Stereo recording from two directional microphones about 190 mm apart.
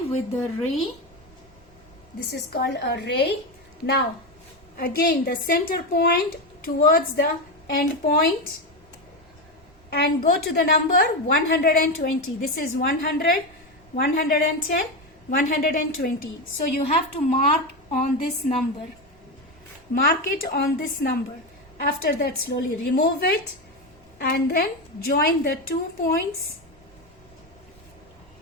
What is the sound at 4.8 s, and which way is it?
A woman's voice, 50° left (ahead or behind).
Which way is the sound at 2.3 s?
60° left (ahead or behind).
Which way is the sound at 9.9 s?
55° left (ahead or behind).